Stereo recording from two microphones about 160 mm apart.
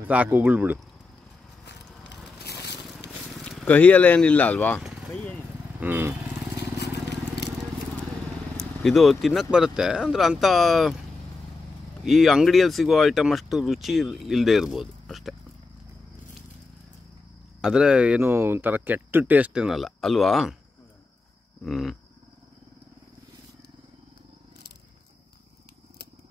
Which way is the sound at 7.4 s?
90° left.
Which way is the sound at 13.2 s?
Centre (ahead or behind).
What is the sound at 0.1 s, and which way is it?
Speech, 10° right (ahead or behind).